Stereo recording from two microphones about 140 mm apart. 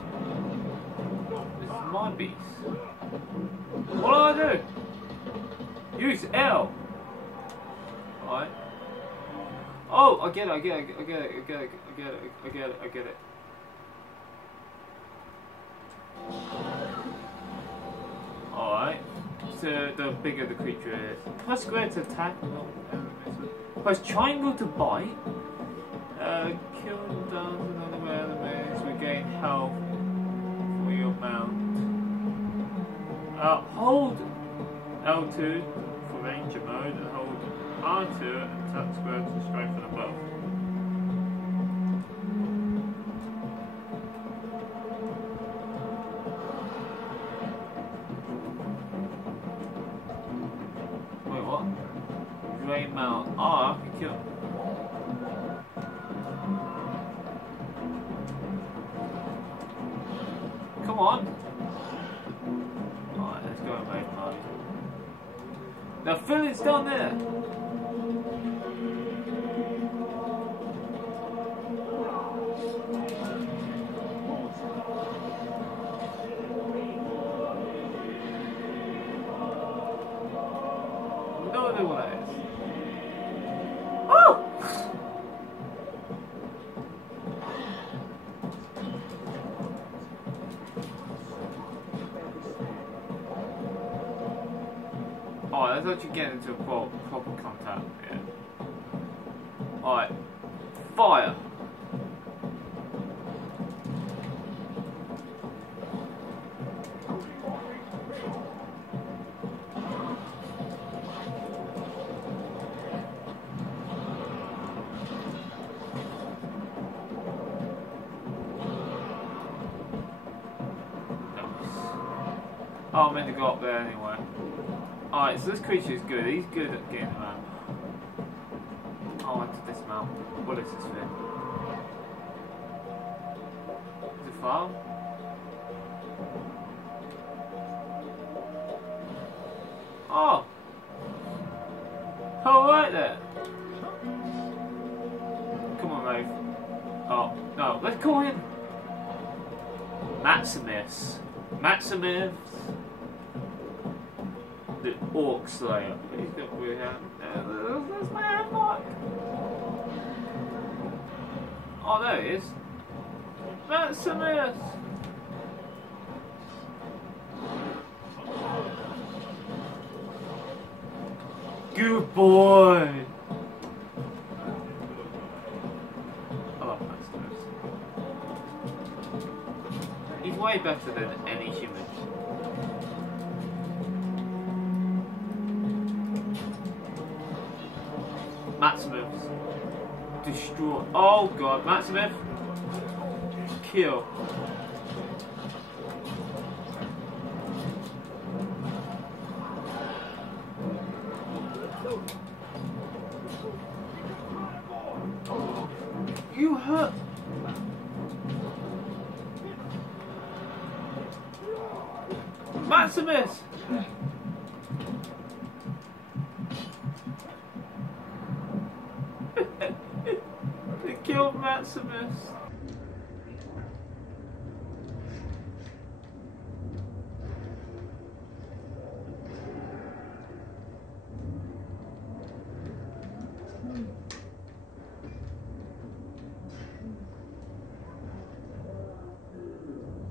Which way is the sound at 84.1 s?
15° right (ahead or behind).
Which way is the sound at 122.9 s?
15° right (ahead or behind).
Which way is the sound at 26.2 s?
15° right (ahead or behind).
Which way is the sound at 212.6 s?
10° right (ahead or behind).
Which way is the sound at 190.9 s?
10° right (ahead or behind).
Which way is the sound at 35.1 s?
15° right (ahead or behind).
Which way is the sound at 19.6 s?
15° right (ahead or behind).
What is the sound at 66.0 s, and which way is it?
Speech, 15° right (ahead or behind).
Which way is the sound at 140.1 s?
15° right (ahead or behind).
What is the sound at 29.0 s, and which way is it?
Music, 15° right (ahead or behind).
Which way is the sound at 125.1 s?
15° right (ahead or behind).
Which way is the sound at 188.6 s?
10° right (ahead or behind).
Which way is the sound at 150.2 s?
15° right (ahead or behind).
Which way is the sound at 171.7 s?
10° right (ahead or behind).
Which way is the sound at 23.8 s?
15° right (ahead or behind).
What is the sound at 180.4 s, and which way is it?
Speech, 10° right (ahead or behind).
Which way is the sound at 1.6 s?
15° right (ahead or behind).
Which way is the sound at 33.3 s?
15° right (ahead or behind).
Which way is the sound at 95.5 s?
15° right (ahead or behind).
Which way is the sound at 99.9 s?
15° right (ahead or behind).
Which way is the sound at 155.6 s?
15° right (ahead or behind).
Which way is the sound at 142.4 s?
15° right (ahead or behind).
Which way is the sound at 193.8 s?
10° right (ahead or behind).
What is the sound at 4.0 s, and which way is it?
A man's voice, 15° right (ahead or behind).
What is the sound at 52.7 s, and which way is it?
Music, 15° right (ahead or behind).